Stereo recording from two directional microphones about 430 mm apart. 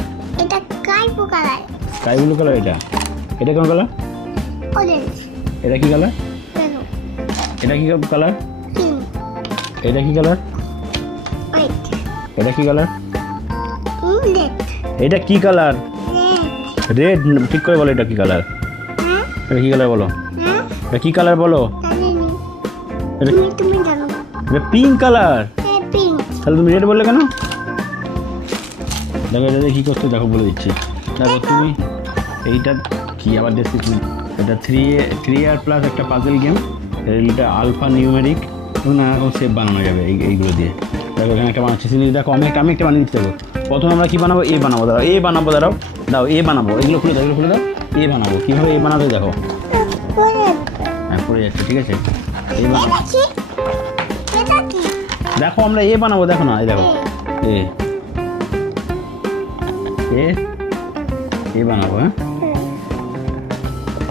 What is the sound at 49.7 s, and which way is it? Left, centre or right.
Music, centre.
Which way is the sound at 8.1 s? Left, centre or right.
Centre.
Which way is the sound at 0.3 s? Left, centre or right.
Right.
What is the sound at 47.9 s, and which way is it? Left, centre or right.
Speech, left.